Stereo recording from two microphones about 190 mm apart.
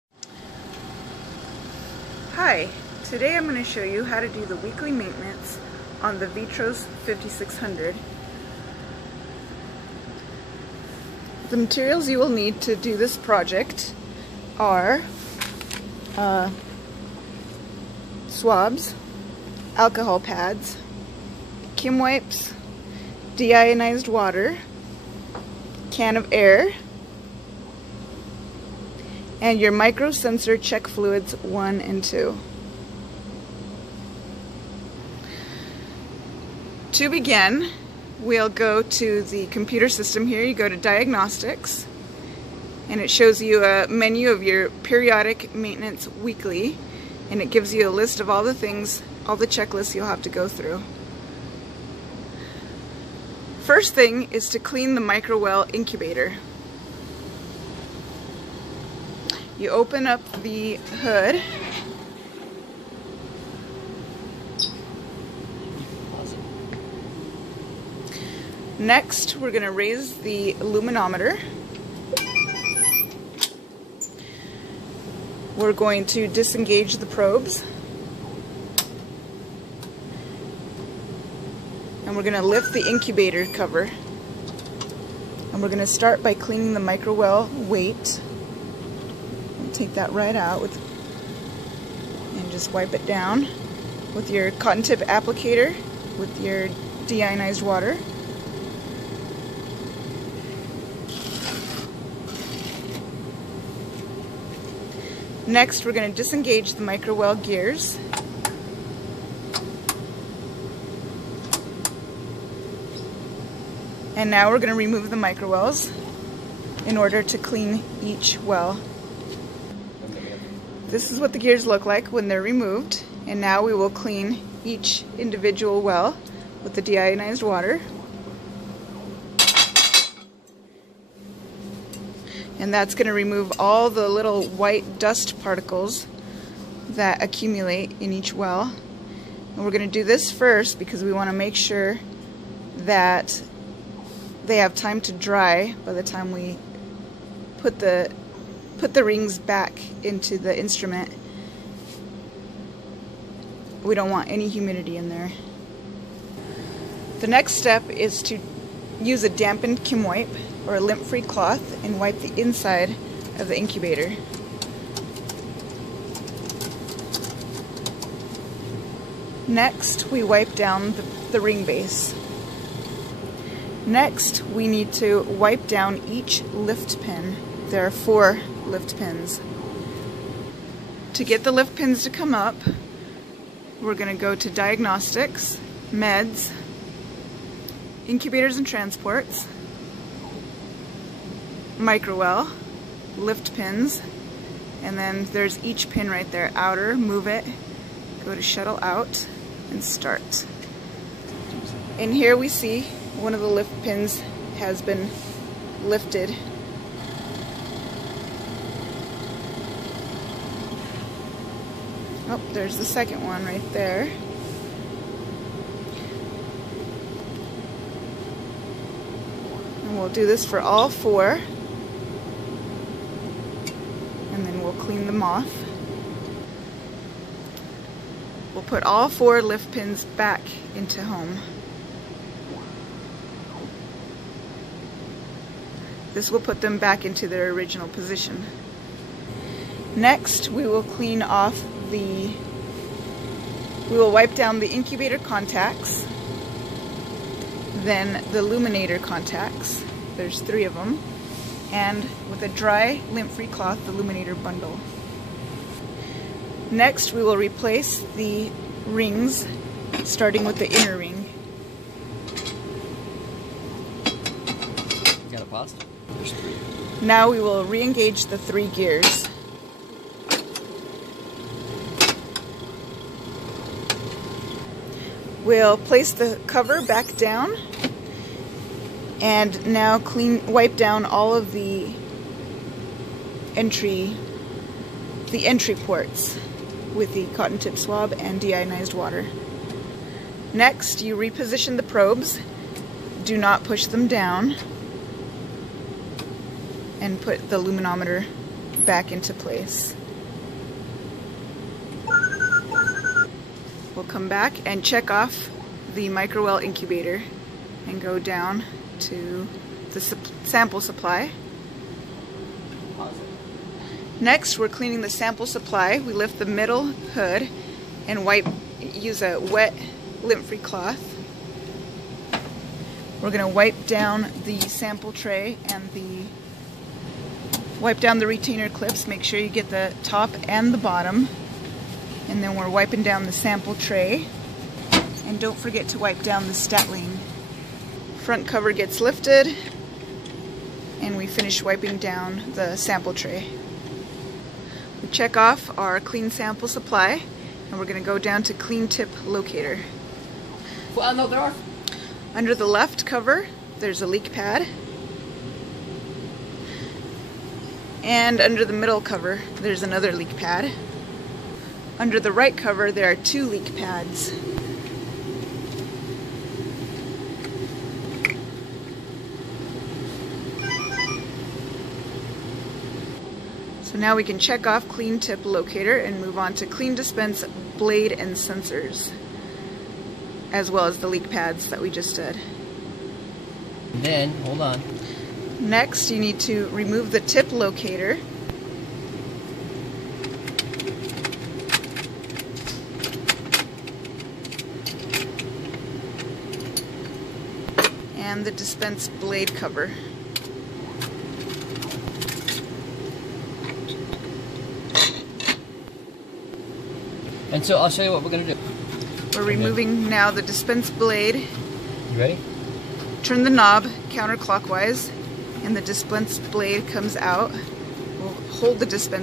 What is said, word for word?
Hi, today I'm going to show you how to do the weekly maintenance on the Vitros fifty-six hundred. The materials you will need to do this project are uh, swabs, alcohol pads, Kim wipes, deionized water, can of air, and your microsensor check fluids one and two. To begin, we'll go to the computer system here. You go to Diagnostics, and it shows you a menu of your periodic maintenance weekly, and it gives you a list of all the things, all the checklists you'll have to go through. First thing is to clean the microwell incubator. You open up the hood. Next, we're going to raise the luminometer. We're going to disengage the probes. And we're going to lift the incubator cover. And we're going to start by cleaning the microwell weight. Take that right out with, and just wipe it down with your cotton tip applicator with your deionized water. Next, we're going to disengage the microwell gears. And now we're going to remove the microwells in order to clean each well. This is what the gears look like when they're removed, and now we will clean each individual well with the deionized water. And that's going to remove all the little white dust particles that accumulate in each well. And we're going to do this first because we want to make sure that they have time to dry by the time we put the put the rings back into the instrument. We don't want any humidity in there. The next step is to use a dampened Kim wipe or a lint-free cloth and wipe the inside of the incubator. Next, we wipe down the, the ring base. Next, we need to wipe down each lift pin. There are four lift pins. To get the lift pins to come up, we're going to go to Diagnostics, Meds, Incubators and Transports, Microwell, Lift Pins, and then there's each pin right there. Outer, move it, go to Shuttle Out, and Start. And here we see one of the lift pins has been lifted. Oh, there's the second one right there. And we'll do this for all four. And then we'll clean them off. We'll put all four lift pins back into home. This will put them back into their original position. Next, we will clean off the, we will wipe down the incubator contacts, then the luminator contacts, there's three of them, and with a dry, lint-free cloth, the luminator bundle. Next, we will replace the rings, starting with the inner ring. You got it paused? There's three. Now we will re-engage the three gears. We'll place the cover back down and now clean, wipe down all of the entry, the entry ports with the cotton tip swab and deionized water. Next, you reposition the probes. Do not push them down, and put the luminometer back into place. We'll come back and check off the microwell incubator and go down to the sup sample supply. Next, we're cleaning the sample supply. We lift the middle hood and wipe, use a wet lint-free cloth. We're going to wipe down the sample tray and the wipe down the retainer clips. Make sure you get the top and the bottom. And then we're wiping down the sample tray. And don't forget to wipe down the Statling. Front cover gets lifted, and we finish wiping down the sample tray. We check off our clean sample supply, and we're going to go down to clean tip locator. Well, no, there are. Under the left cover, there's a leak pad. And under the middle cover, there's another leak pad. Under the right cover, there are two leak pads. So now we can check off clean tip locator and move on to clean dispense blade and sensors, as well as the leak pads that we just did. Then, hold on. Next, you need to remove the tip locator. And the dispense blade cover. And so I'll show you what we're going to do. We're removing now the dispense blade. You ready? Turn the knob counterclockwise and the dispense blade comes out. We'll hold the dispense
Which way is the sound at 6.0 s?
10° left (ahead or behind).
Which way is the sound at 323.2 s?
5° right (ahead or behind).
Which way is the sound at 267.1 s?
10° right (ahead or behind).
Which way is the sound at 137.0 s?
5° right (ahead or behind).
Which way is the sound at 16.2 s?
20° left (ahead or behind).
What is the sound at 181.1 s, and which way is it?
Speech, 5° right (ahead or behind).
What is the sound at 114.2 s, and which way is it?
Speech, 10° right (ahead or behind).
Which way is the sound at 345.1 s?
5° right (ahead or behind).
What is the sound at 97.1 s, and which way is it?
Speech, 5° right (ahead or behind).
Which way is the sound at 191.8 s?
10° right (ahead or behind).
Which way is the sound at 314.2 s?
Centre (ahead or behind).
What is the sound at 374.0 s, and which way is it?
Speech, 5° right (ahead or behind).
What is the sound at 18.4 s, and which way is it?
Speech, 15° left (ahead or behind).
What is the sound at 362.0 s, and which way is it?
Speech, 5° right (ahead or behind).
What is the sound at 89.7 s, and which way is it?
Speech, 20° right (ahead or behind).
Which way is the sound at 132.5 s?
5° right (ahead or behind).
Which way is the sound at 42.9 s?
5° right (ahead or behind).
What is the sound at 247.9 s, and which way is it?
Speech, 5° right (ahead or behind).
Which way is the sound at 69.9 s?
5° right (ahead or behind).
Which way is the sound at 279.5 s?
10° right (ahead or behind).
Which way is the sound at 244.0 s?
10° right (ahead or behind).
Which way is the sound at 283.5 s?
10° right (ahead or behind).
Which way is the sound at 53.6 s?
5° right (ahead or behind).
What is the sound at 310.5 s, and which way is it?
Speech, 10° right (ahead or behind).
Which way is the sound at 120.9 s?
10° right (ahead or behind).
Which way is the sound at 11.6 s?
15° left (ahead or behind).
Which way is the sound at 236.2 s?
10° right (ahead or behind).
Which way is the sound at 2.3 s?
15° left (ahead or behind).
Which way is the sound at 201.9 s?
5° right (ahead or behind).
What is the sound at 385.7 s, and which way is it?
Speech, 5° right (ahead or behind).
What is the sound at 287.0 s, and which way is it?
Speech, 10° right (ahead or behind).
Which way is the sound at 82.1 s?
5° right (ahead or behind).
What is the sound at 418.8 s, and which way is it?
Speech, centre (ahead or behind).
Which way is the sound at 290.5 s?
5° right (ahead or behind).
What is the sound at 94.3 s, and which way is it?
Speech, 5° right (ahead or behind).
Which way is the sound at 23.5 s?
Centre (ahead or behind).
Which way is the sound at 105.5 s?
10° right (ahead or behind).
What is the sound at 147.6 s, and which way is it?
A woman's voice, 10° right (ahead or behind).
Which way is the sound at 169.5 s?
10° right (ahead or behind).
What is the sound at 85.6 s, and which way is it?
A woman's voice, 20° right (ahead or behind).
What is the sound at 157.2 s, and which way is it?
A woman's voice, 5° right (ahead or behind).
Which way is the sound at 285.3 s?
5° right (ahead or behind).